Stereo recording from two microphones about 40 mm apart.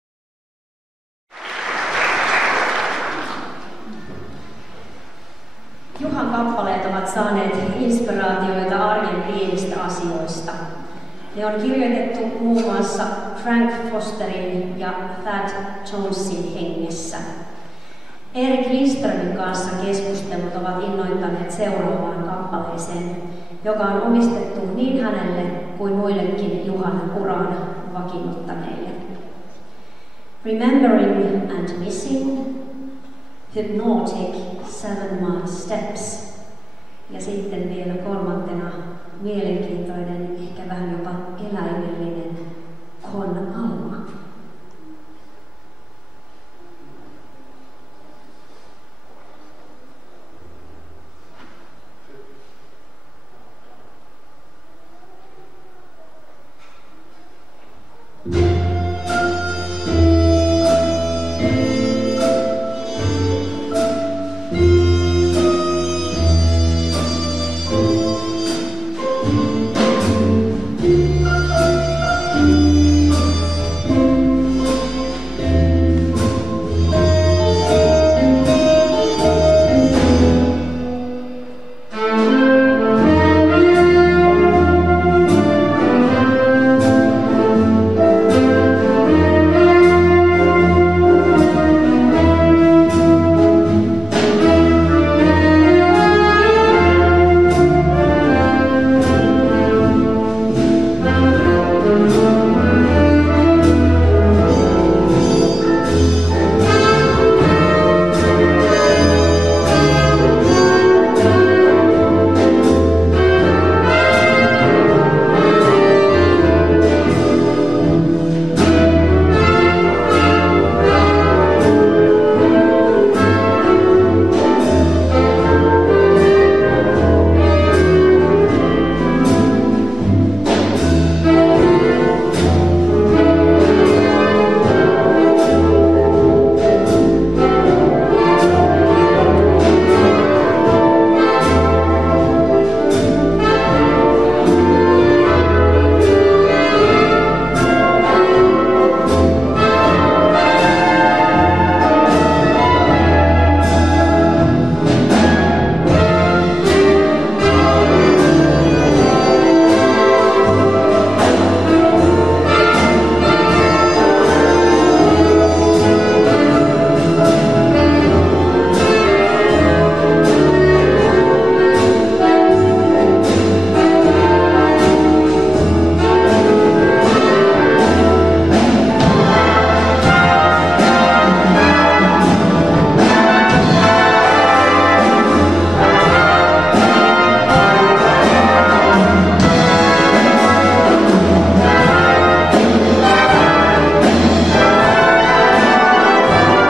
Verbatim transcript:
Juhan kappaleet ovat saaneet inspiraatioita arjen pienistä asioista. Ne on kirjoitettu muun muassa Frank Fosterin ja Thad Jonesin hengessä. Erik Lindströmin kanssa keskustelut ovat innoittaneet seuraavaan kappaleeseen, joka on omistettu niin hänelle kuin muillekin Juhan uran vakiinnuttaneille. Remembering and Missing, Hypnotic, Seven Mile Steps ja sitten vielä kolmantena mielenkiintoinen, ehkä vähän jopa eläimellinen Con Alma.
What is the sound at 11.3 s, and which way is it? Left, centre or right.
A man's voice, centre.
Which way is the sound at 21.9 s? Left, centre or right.
Centre.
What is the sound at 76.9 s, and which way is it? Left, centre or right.
Music, centre.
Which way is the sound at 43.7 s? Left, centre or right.
Centre.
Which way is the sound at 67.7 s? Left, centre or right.
Centre.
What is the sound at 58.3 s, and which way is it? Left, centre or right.
Music, centre.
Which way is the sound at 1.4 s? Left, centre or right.
Centre.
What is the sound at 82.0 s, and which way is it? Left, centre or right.
Music, centre.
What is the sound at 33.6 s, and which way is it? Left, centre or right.
A woman's voice, centre.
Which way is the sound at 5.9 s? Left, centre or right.
Centre.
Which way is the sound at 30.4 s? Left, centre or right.
Centre.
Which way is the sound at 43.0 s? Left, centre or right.
Centre.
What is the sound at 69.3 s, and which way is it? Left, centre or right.
Music, centre.